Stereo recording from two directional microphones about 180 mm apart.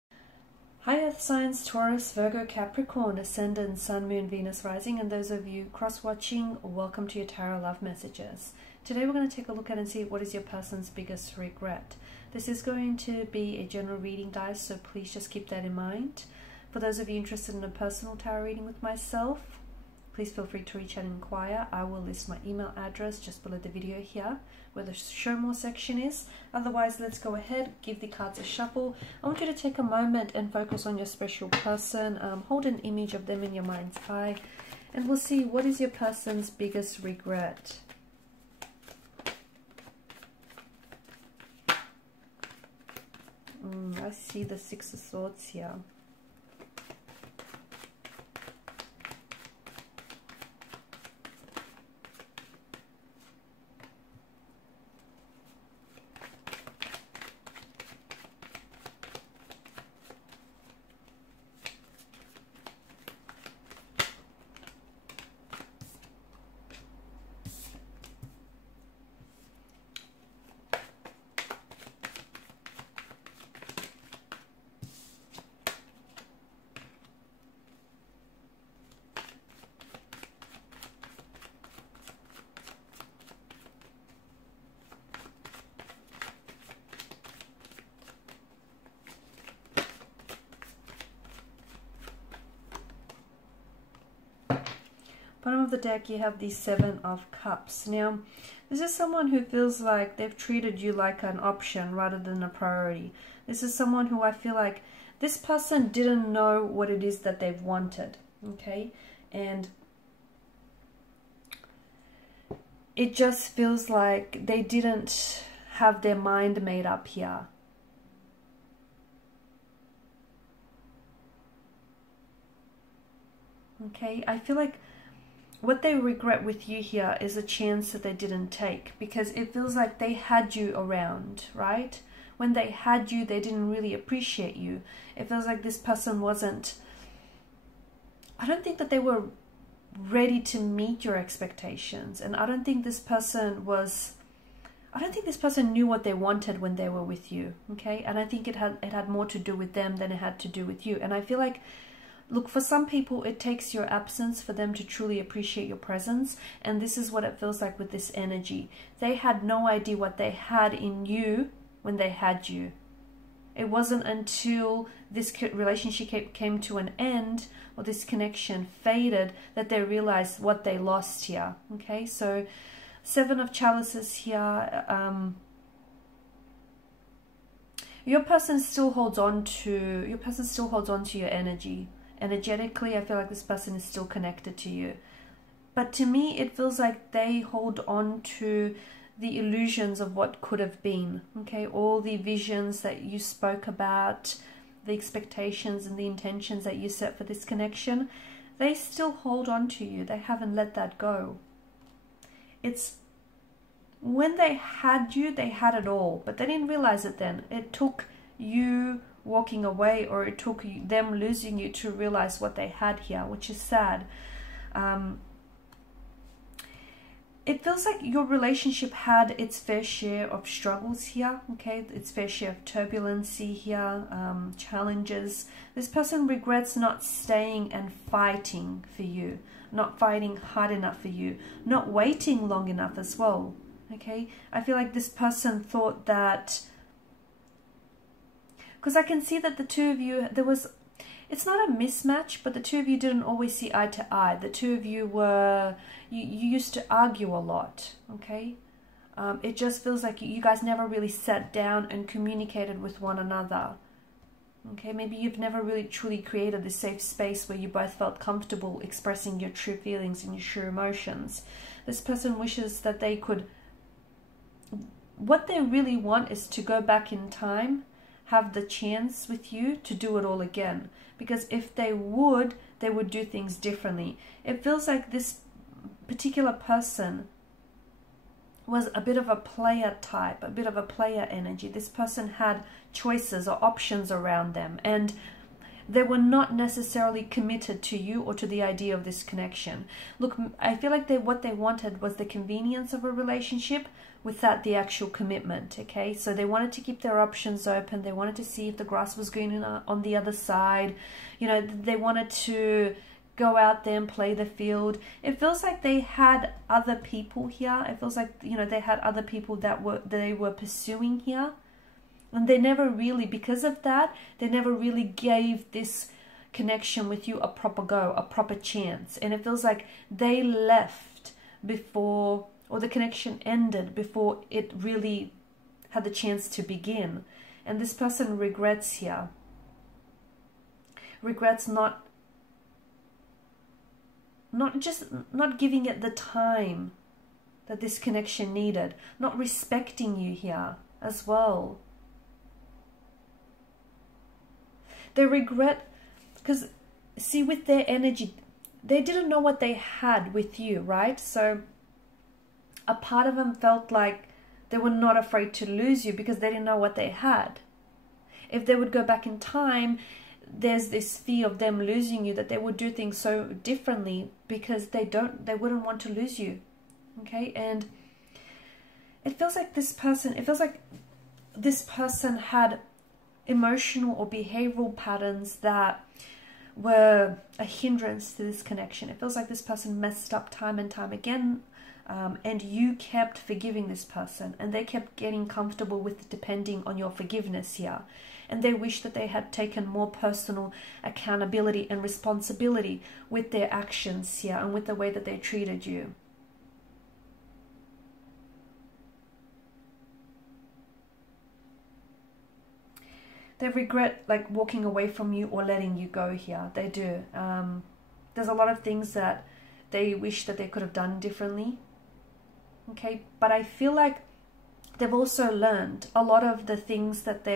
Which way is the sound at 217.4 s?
40° right (ahead or behind).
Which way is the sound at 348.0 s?
40° right (ahead or behind).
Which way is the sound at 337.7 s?
40° right (ahead or behind).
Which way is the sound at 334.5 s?
45° right (ahead or behind).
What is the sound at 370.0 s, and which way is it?
Speech, 45° right (ahead or behind).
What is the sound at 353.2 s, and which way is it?
Speech, 45° right (ahead or behind).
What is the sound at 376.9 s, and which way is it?
Speech, 40° right (ahead or behind).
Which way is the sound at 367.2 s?
45° right (ahead or behind).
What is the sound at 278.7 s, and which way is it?
A woman's voice, 40° right (ahead or behind).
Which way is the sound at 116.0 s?
45° right (ahead or behind).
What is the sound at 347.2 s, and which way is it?
Speech, 40° right (ahead or behind).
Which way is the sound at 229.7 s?
40° right (ahead or behind).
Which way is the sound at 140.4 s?
45° right (ahead or behind).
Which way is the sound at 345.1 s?
40° right (ahead or behind).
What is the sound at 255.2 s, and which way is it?
A woman's voice, 40° right (ahead or behind).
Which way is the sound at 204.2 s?
40° right (ahead or behind).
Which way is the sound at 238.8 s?
45° right (ahead or behind).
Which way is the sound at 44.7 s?
40° right (ahead or behind).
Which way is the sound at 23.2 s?
40° right (ahead or behind).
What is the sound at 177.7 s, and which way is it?
Speech, 40° right (ahead or behind).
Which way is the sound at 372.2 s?
35° right (ahead or behind).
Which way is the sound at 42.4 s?
30° right (ahead or behind).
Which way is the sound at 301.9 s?
40° right (ahead or behind).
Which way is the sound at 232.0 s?
40° right (ahead or behind).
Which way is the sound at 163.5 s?
45° right (ahead or behind).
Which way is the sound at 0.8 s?
35° right (ahead or behind).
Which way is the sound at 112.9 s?
40° right (ahead or behind).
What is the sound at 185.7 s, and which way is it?
Speech, 45° right (ahead or behind).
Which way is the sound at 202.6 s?
40° right (ahead or behind).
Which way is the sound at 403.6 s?
40° right (ahead or behind).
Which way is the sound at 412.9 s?
40° right (ahead or behind).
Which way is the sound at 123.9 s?
40° right (ahead or behind).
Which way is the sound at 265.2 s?
40° right (ahead or behind).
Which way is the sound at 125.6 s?
40° right (ahead or behind).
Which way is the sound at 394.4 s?
40° right (ahead or behind).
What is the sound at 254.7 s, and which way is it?
A woman's voice, 40° right (ahead or behind).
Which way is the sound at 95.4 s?
35° right (ahead or behind).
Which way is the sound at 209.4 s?
40° right (ahead or behind).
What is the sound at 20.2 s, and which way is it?
Speech, 40° right (ahead or behind).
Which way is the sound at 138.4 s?
40° right (ahead or behind).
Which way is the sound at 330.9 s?
45° right (ahead or behind).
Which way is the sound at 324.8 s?
40° right (ahead or behind).